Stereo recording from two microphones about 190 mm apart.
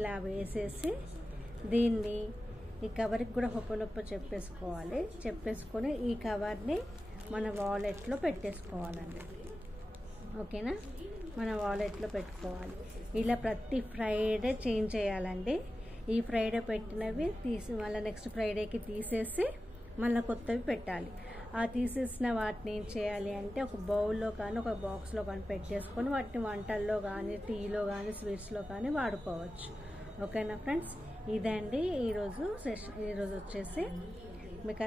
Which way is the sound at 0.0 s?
10° right (ahead or behind).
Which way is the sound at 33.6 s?
10° left (ahead or behind).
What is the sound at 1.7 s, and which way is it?
A woman's voice, 5° right (ahead or behind).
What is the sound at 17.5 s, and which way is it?
A woman's voice, 5° right (ahead or behind).